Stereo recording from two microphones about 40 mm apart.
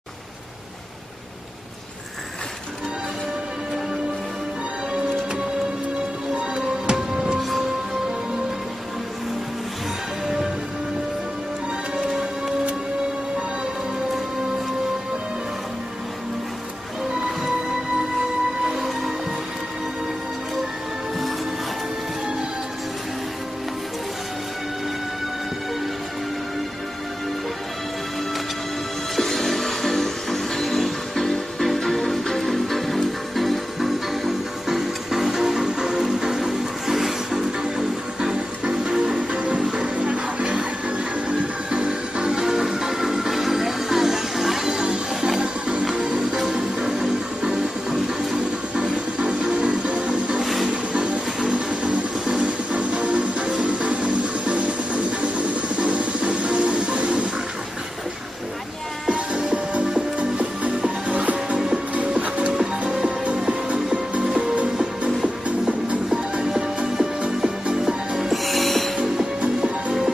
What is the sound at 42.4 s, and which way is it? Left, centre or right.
Music, centre.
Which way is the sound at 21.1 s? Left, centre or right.
Centre.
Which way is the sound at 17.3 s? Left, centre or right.
Centre.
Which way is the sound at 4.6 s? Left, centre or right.
Right.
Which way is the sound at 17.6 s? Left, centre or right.
Right.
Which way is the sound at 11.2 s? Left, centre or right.
Right.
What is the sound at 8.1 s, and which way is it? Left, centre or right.
Music, centre.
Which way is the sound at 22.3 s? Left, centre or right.
Right.